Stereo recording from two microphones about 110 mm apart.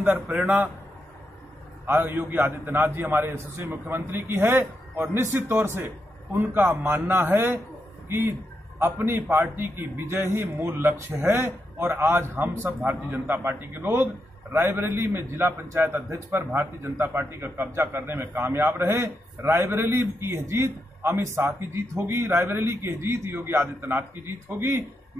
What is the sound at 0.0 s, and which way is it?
A man's voice, 15° right (ahead or behind).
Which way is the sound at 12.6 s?
20° right (ahead or behind).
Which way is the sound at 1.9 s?
20° right (ahead or behind).